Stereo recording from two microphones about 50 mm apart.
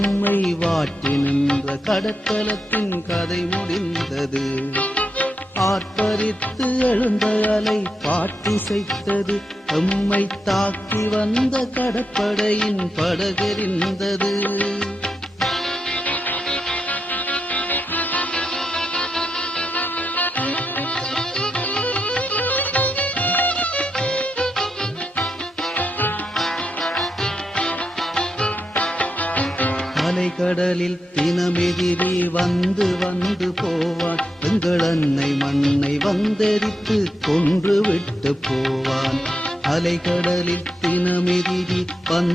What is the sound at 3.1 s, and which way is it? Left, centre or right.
Music, centre.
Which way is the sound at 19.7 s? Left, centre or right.
Left.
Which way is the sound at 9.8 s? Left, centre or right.
Left.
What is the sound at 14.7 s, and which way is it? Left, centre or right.
Music, centre.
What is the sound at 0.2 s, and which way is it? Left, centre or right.
Music, left.